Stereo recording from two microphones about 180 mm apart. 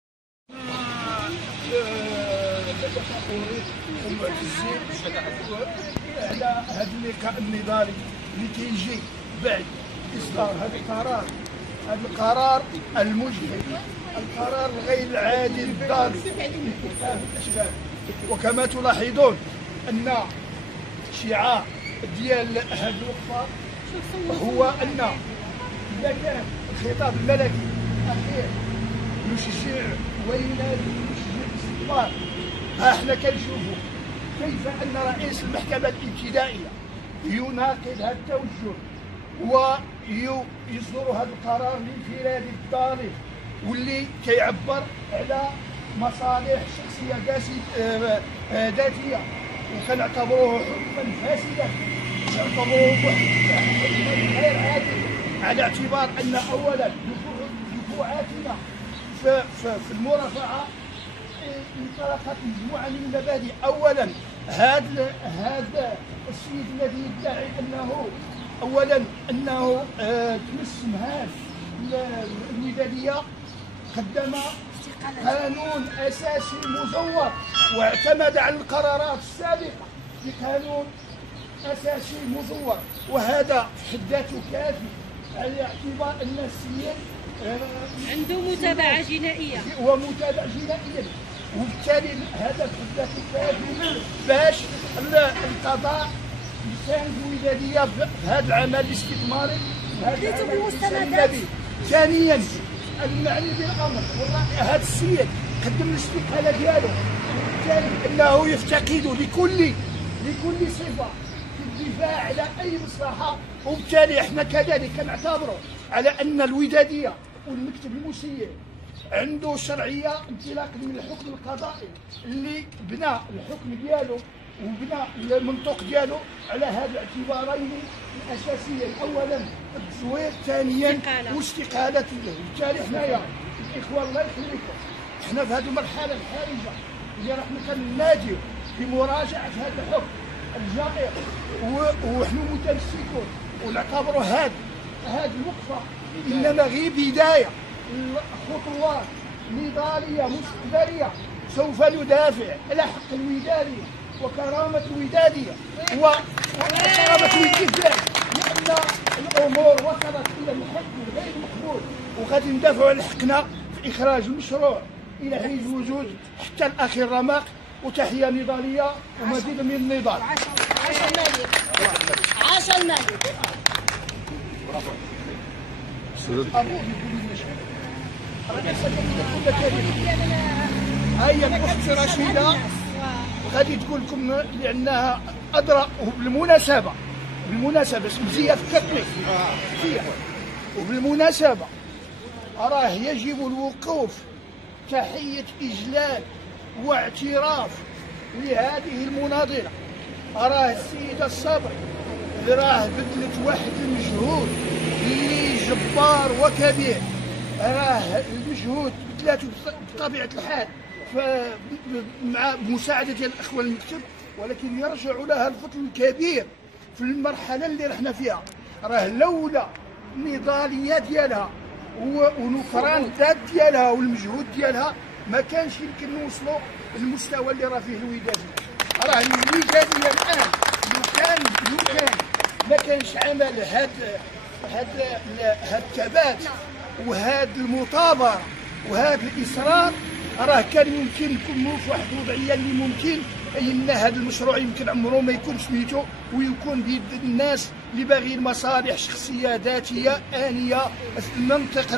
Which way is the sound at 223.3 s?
20° left (ahead or behind).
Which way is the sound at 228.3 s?
35° right (ahead or behind).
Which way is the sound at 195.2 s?
20° left (ahead or behind).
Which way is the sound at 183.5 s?
15° left (ahead or behind).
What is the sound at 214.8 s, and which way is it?
Speech, 15° left (ahead or behind).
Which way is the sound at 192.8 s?
20° left (ahead or behind).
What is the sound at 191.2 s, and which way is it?
Speech, 15° left (ahead or behind).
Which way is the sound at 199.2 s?
20° left (ahead or behind).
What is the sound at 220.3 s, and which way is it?
Speech, 20° left (ahead or behind).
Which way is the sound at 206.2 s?
20° left (ahead or behind).